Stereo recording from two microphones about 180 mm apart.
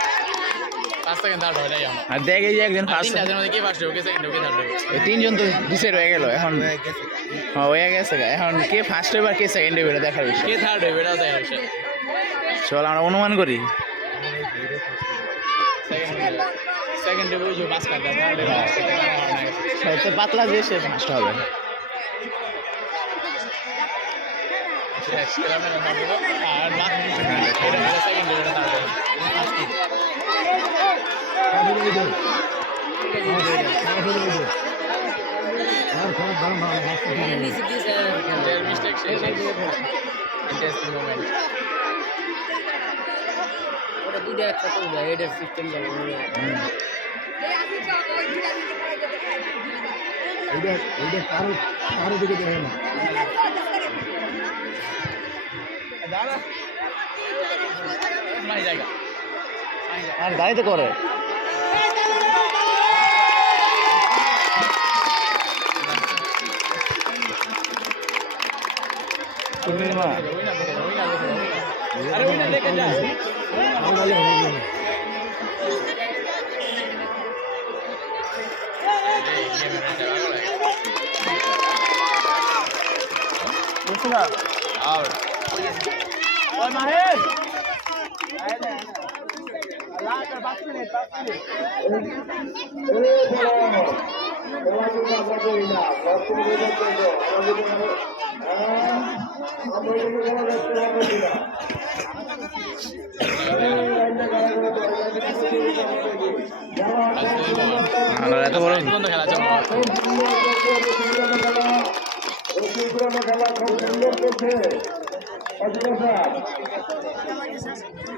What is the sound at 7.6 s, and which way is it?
Speech, 20° right (ahead or behind).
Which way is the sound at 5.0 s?
25° right (ahead or behind).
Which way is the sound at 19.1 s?
50° right (ahead or behind).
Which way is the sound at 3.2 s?
35° right (ahead or behind).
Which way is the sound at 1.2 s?
40° right (ahead or behind).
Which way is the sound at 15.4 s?
10° left (ahead or behind).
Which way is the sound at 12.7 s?
20° right (ahead or behind).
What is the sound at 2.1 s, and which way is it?
Speech, 10° right (ahead or behind).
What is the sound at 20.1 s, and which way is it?
Speech, 40° right (ahead or behind).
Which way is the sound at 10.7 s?
40° right (ahead or behind).